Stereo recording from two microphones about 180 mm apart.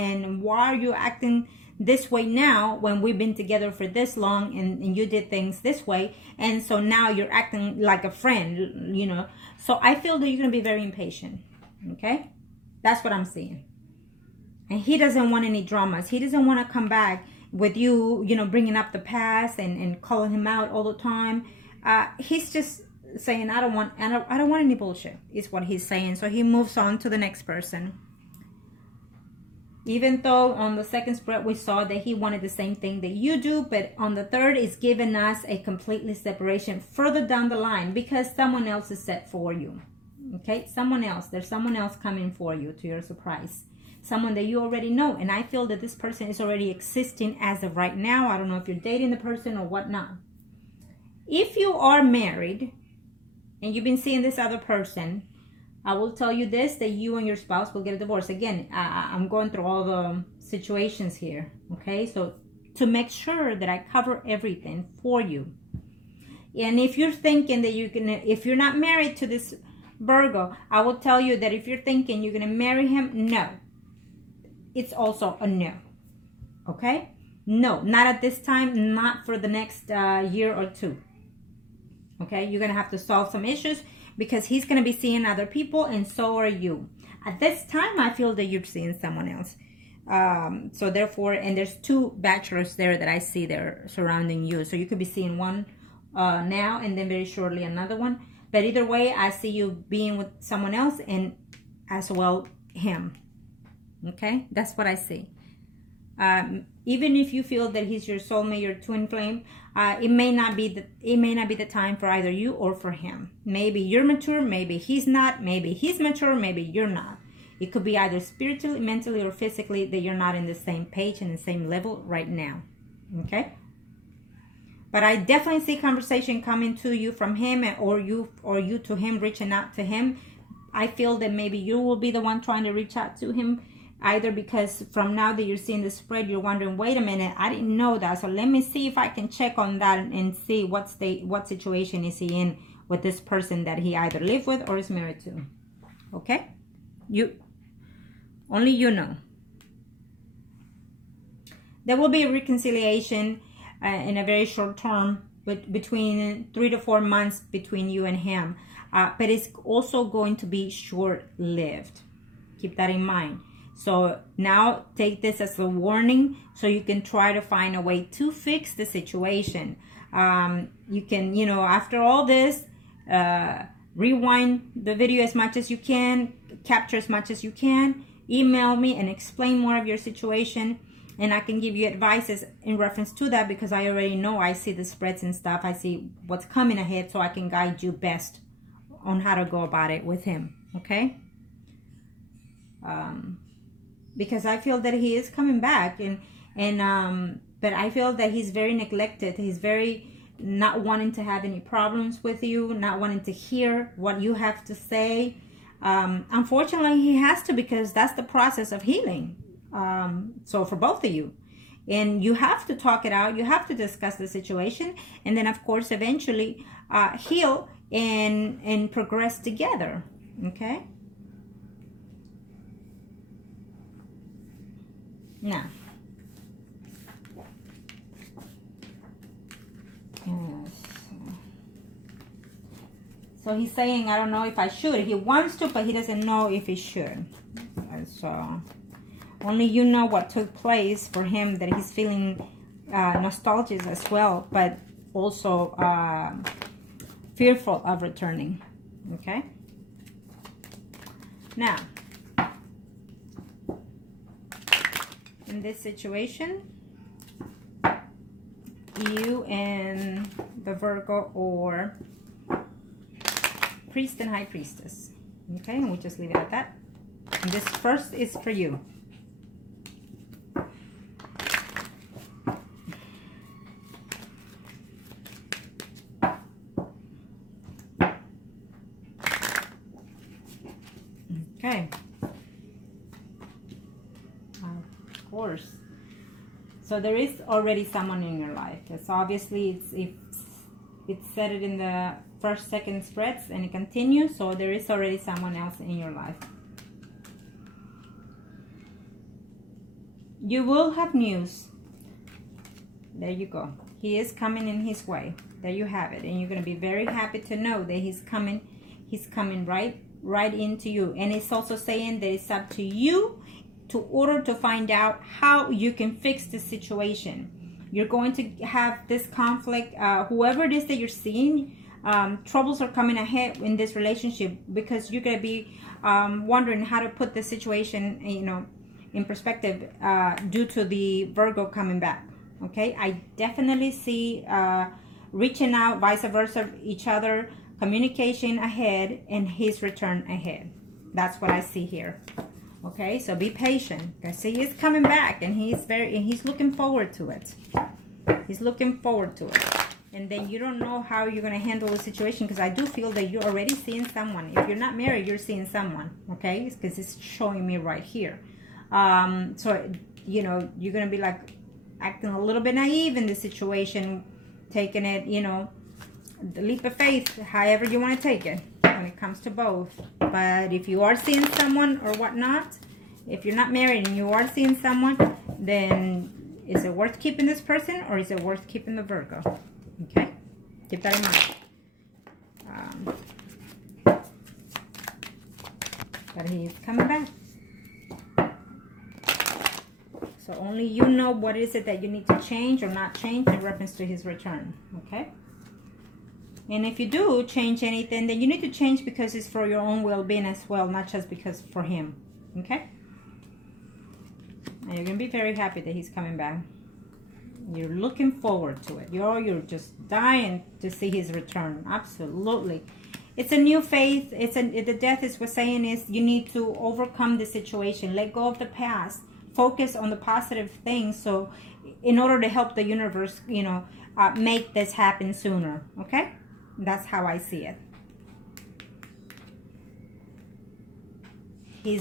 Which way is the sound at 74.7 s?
40° left (ahead or behind).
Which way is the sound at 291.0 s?
35° left (ahead or behind).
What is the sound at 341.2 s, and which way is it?
Speech, 40° left (ahead or behind).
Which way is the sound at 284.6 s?
30° left (ahead or behind).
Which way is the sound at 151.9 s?
40° left (ahead or behind).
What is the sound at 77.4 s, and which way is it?
Speech, 35° left (ahead or behind).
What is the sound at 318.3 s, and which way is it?
A woman's voice, 40° left (ahead or behind).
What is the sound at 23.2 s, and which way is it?
Speech, 45° left (ahead or behind).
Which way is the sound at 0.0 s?
40° left (ahead or behind).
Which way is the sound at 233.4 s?
25° left (ahead or behind).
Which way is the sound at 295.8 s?
35° left (ahead or behind).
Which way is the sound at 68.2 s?
40° left (ahead or behind).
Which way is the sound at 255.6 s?
45° left (ahead or behind).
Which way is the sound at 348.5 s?
45° left (ahead or behind).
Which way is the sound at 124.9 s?
45° left (ahead or behind).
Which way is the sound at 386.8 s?
45° left (ahead or behind).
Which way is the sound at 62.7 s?
40° left (ahead or behind).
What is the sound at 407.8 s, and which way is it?
Speech, 40° left (ahead or behind).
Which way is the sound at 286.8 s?
35° left (ahead or behind).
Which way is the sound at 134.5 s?
30° left (ahead or behind).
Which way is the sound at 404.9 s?
40° left (ahead or behind).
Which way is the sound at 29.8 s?
40° left (ahead or behind).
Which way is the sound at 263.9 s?
45° left (ahead or behind).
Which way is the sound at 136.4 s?
30° left (ahead or behind).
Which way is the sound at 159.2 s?
40° left (ahead or behind).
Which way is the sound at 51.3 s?
40° left (ahead or behind).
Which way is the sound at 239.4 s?
30° left (ahead or behind).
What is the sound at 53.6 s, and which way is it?
Speech, 40° left (ahead or behind).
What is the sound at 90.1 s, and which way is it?
Speech, 40° left (ahead or behind).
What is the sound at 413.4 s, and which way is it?
A woman's voice, 40° left (ahead or behind).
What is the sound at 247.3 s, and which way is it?
A woman's voice, 35° left (ahead or behind).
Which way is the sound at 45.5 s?
40° left (ahead or behind).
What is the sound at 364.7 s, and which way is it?
Speech, 45° left (ahead or behind).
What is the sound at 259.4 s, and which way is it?
Speech, 45° left (ahead or behind).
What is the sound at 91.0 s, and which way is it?
Speech, 40° left (ahead or behind).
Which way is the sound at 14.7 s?
45° left (ahead or behind).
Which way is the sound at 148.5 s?
60° left (ahead or behind).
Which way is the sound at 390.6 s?
50° left (ahead or behind).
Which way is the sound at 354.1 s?
45° left (ahead or behind).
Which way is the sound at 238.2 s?
40° left (ahead or behind).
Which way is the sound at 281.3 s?
35° left (ahead or behind).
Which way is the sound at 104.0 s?
60° left (ahead or behind).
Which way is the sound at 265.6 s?
45° left (ahead or behind).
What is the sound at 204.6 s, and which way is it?
Speech, 40° left (ahead or behind).